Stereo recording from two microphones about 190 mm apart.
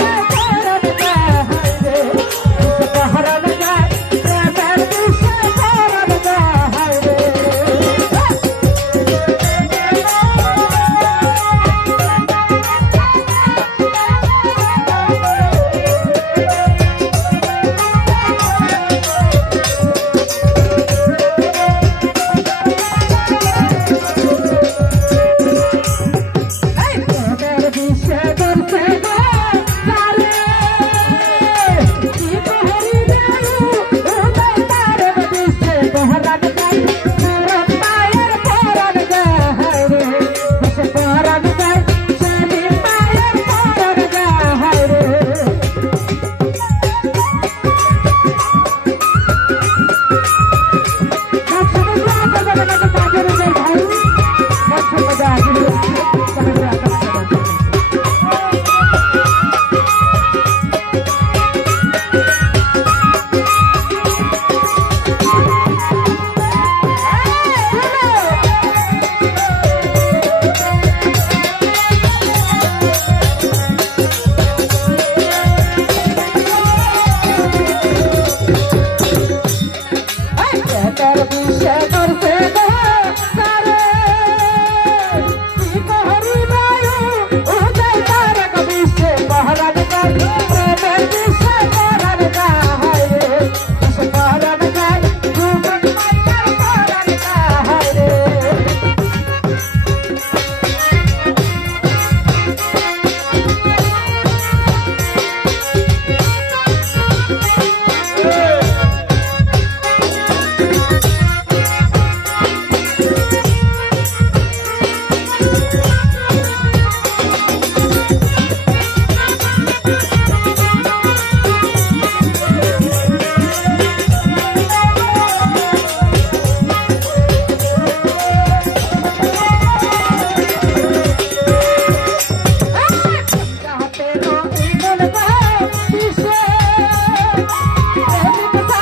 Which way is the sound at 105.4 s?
25° right (ahead or behind).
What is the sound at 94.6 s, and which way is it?
Music, 20° right (ahead or behind).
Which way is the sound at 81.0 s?
30° right (ahead or behind).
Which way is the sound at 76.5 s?
20° right (ahead or behind).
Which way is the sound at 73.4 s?
25° right (ahead or behind).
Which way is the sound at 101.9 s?
25° right (ahead or behind).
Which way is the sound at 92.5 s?
25° right (ahead or behind).